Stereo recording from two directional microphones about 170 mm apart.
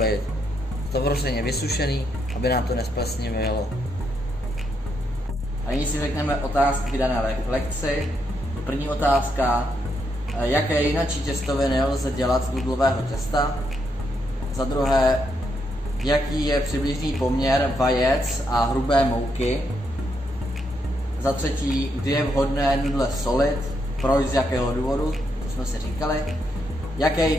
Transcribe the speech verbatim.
Je stoprocentně vysušený, aby nám to nesplesnivilo. A nyní si řekneme otázky dané lekci. První otázka. Jaké jinačí těstoviny lze dělat z nudlového těsta? Za druhé, jaký je přibližný poměr vajec a hrubé mouky? Za třetí, kdy je vhodné nudle solit? Proč, z jakého důvodu? To jsme si říkali. Jaké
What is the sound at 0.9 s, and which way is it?
Speech, 65° left (ahead or behind).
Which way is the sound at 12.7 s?
20° left (ahead or behind).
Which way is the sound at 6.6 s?
10° right (ahead or behind).